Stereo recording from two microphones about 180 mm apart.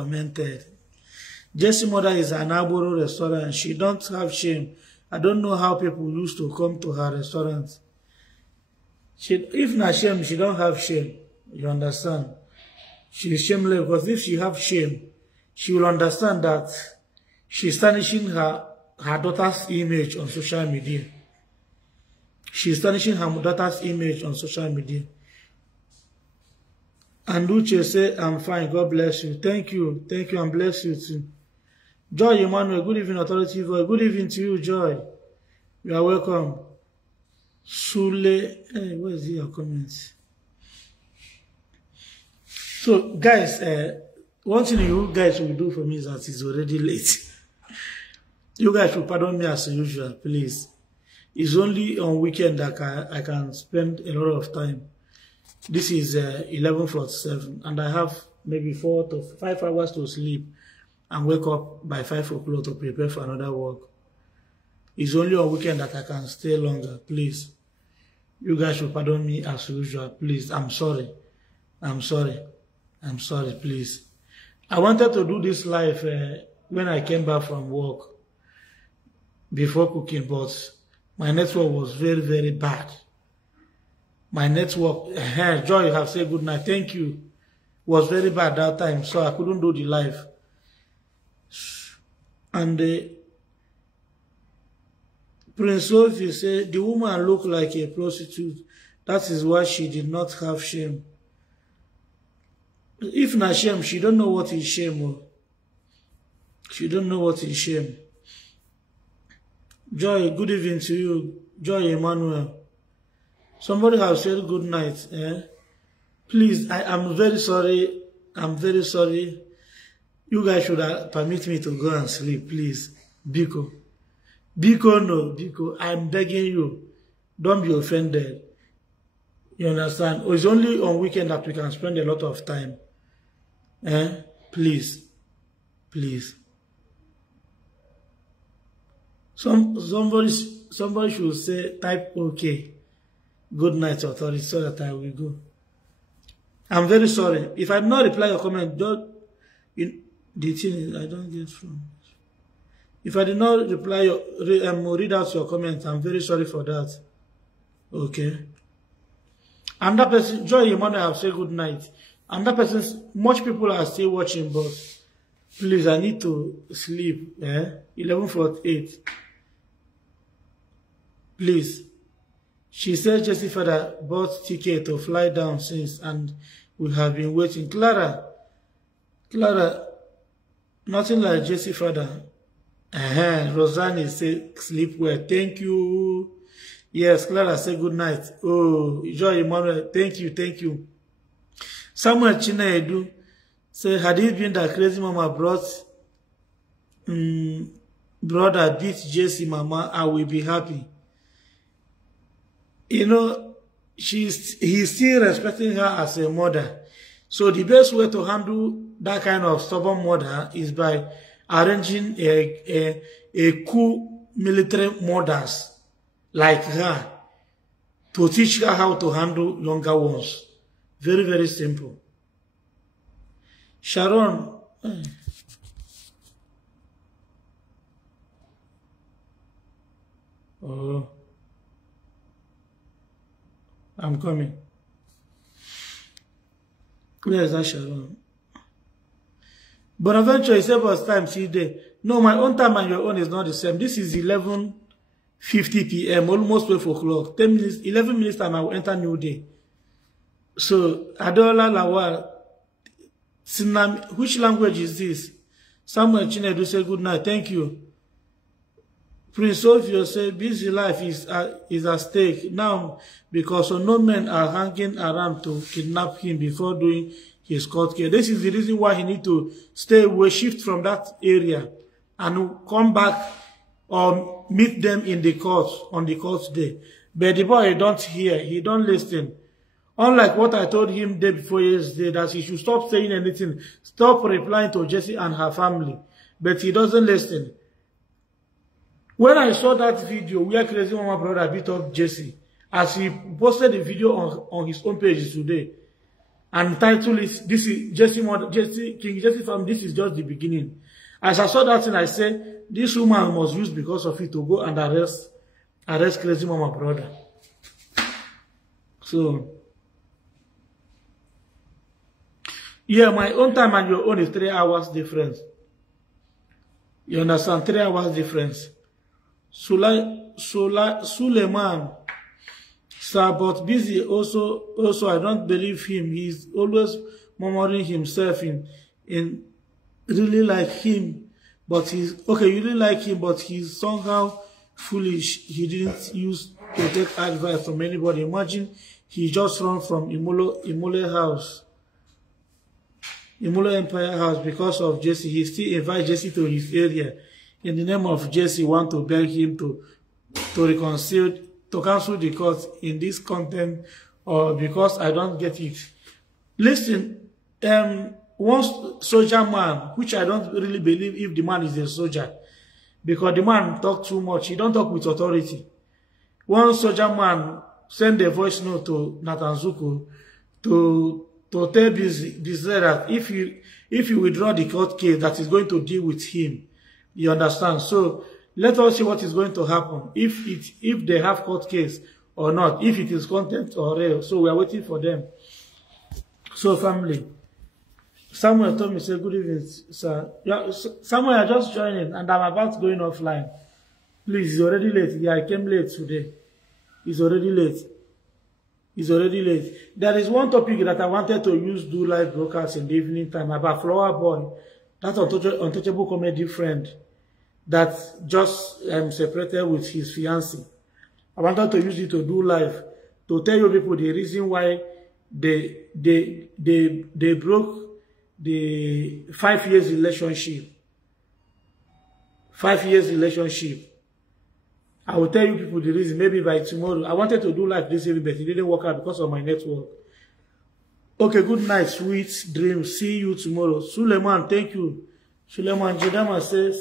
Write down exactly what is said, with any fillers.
Commented. Jessie mother is an Agboro restaurant. She don't have shame. I don't know how people used to come to her restaurant. She, if not shame, she don't have shame. You understand? She is shameless because if she have shame, she will understand that she's tarnishing her, her daughter's image on social media. She's tarnishing her daughter's image on social media. And Uche say, I'm fine, God bless you. Thank you, thank you, and bless you too. Joy Emmanuel, good evening, Authority Voice. Good evening to you, Joy. You are welcome. Sule, hey, where is your comments? So, guys, uh, one thing you guys will do for me is that it's already late. You guys will pardon me as usual, please. It's only on weekend that I, I can spend a lot of time. This is uh, eleven forty-seven, and I have maybe four to five hours to sleep and wake up by five o'clock to prepare for another work. It's only on weekend that I can stay longer, please. You guys should pardon me as usual, please. I'm sorry. I'm sorry. I'm sorry, please. I wanted to do this live uh, when I came back from work before cooking, but my network was very, very bad. My network, uh, Joy, you have said good night. Thank you. Was very bad that time, so I couldn't do the live. And uh, Prince Sophie said, the woman looked like a prostitute. That is why she did not have shame. If not shame, she don't know what is shame. She don't know what is shame. Joy, good evening to you. Joy Emmanuel. Somebody has said good night. Eh? Please, I am very sorry. I'm very sorry. You guys should uh, permit me to go and sleep, please. Biko. Biko, no. Biko, I'm begging you. Don't be offended. You understand? It's only on weekend that we can spend a lot of time. Eh? Please. Please. Some, somebody, somebody should say, type okay. Good night, Authority, so that I will go. I'm very sorry. If I do not reply your comment, don't, you, the thing is, I don't get from. If I did not reply your, re, um, read out your comment, I'm very sorry for that. Okay. And that person, Joy Emmanuel, have said good night. And that person, much people are still watching, but please, I need to sleep. Eh? eleven forty-eight. Please. She said Jessie father bought ticket to fly down since, and we have been waiting. Clara, Clara, nothing like Jessie father. Uh-huh. Rosanne say sleep well. Thank you. Yes, Clara say good night. Oh, Joy Emmanuel, thank you, thank you. Samuel Chinedu say, had it been that crazy mama brought um, brother beat Jessie mama, I will be happy. You know, she's he's still respecting her as a mother. So the best way to handle that kind of stubborn mother is by arranging a a, a cool military mothers like her to teach her how to handle younger ones. Very, very simple. Sharon. Oh, I'm coming. Where is that Sharon? Bonaventure, you said first time she did. No, my own time and your own is not the same. This is eleven fifty p m almost twelve o'clock. Ten minutes, eleven minutes time I will enter new day. So Adola Lawal, Sinam, which language is this? Samuel Chinedu say good night. Thank you. Prince Sophia said busy life is uh, is at stake now because no men are hanging around to kidnap him before doing his court case. This is the reason why he need to stay away, shift from that area, and come back or meet them in the court on the court day. But the boy don't hear, he don't listen. Unlike what I told him day before yesterday, that he should stop saying anything, stop replying to Jessie and her family. But he doesn't listen. When I saw that video where Crazy Mama brother beat up Jessie, as he posted the video on, on his own page today, and titled it, this is Jessie Mother, Jessie, King Jessie family, this is just the beginning. As I saw that thing, I said, this woman was used because of it to go and arrest, arrest Crazy Mama brother. So, yeah, my own time and your own is three hours difference. You understand? Three hours difference. Sula, Sula, Suleiman, sir, but busy also, also, I don't believe him. He's always murmuring himself in, in really like him, but he's, okay, you really like him, but he's somehow foolish. He didn't use to take advice from anybody. Imagine he just run from Imolo, Imole house, Imolo Empire house because of Jessie. He still invite Jessie to his area. In the name of Jessie, want to beg him to to reconcile, to cancel the court in this content, or because I don't get it. Listen, um, one soldier man, which I don't really believe if the man is a soldier, because the man talk too much. He don't talk with authority. One soldier man send a voice note to Nathan Zuko to to tell this this that if you if you withdraw the court case, that is going to deal with him. You understand? So let us see what is going to happen, if it if they have court case or not, if it is content or real. So we are waiting for them. So family, Samuel told me, say good evening, sir. Yeah, Samuel, I just joining and I'm about going offline. Please, it's already late. Yeah, I came late today. It's already late. It's already late. There is one topic that I wanted to use do live broadcast in the evening time about Flower Boy, that untouchable, untouchable comedy friend that just um, separated with his fiancée. I wanted to use it to do live, to tell you people the reason why they they they they broke the five years relationship. Five years relationship. I will tell you people the reason, maybe by tomorrow. I wanted to do live this evening, but it didn't work out because of my network. Okay, good night, sweet dreams. See you tomorrow. Suleiman, thank you. Suleiman Jedama says,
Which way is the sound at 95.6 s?
Centre (ahead or behind).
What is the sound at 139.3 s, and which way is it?
A man's voice, 5° left (ahead or behind).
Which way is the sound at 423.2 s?
5° left (ahead or behind).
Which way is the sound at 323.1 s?
Centre (ahead or behind).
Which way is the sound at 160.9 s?
5° left (ahead or behind).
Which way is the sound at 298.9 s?
10° left (ahead or behind).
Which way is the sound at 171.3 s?
5° left (ahead or behind).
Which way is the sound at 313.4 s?
Centre (ahead or behind).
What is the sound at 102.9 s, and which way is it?
Speech, centre (ahead or behind).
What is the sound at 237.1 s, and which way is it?
Speech, 10° right (ahead or behind).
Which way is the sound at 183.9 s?
5° left (ahead or behind).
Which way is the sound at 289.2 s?
10° left (ahead or behind).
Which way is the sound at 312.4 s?
10° left (ahead or behind).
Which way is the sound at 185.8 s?
5° left (ahead or behind).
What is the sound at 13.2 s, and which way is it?
Speech, 10° left (ahead or behind).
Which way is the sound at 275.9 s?
Centre (ahead or behind).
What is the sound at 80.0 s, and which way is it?
A man's voice, 5° left (ahead or behind).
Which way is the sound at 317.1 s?
5° left (ahead or behind).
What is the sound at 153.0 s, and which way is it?
A man's voice, centre (ahead or behind).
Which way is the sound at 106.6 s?
Centre (ahead or behind).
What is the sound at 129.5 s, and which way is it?
A man's voice, 10° left (ahead or behind).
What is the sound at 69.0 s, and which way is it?
A man's voice, 5° left (ahead or behind).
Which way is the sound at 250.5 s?
5° left (ahead or behind).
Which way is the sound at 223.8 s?
Centre (ahead or behind).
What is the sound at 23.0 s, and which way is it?
A man's voice, 5° left (ahead or behind).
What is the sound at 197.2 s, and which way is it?
Speech, 5° left (ahead or behind).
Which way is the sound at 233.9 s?
5° left (ahead or behind).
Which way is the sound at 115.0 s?
Centre (ahead or behind).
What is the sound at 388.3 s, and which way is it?
Speech, centre (ahead or behind).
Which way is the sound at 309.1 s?
Centre (ahead or behind).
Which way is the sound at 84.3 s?
5° left (ahead or behind).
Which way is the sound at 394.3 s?
10° left (ahead or behind).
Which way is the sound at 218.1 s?
5° left (ahead or behind).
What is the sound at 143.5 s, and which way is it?
A man's voice, 5° left (ahead or behind).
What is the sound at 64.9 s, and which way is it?
Speech, centre (ahead or behind).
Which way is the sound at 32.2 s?
5° left (ahead or behind).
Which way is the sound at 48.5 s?
Centre (ahead or behind).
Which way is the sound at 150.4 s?
Centre (ahead or behind).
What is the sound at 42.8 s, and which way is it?
A man's voice, centre (ahead or behind).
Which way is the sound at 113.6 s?
Centre (ahead or behind).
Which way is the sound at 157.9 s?
Centre (ahead or behind).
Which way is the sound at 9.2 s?
10° left (ahead or behind).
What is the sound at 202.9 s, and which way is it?
Speech, centre (ahead or behind).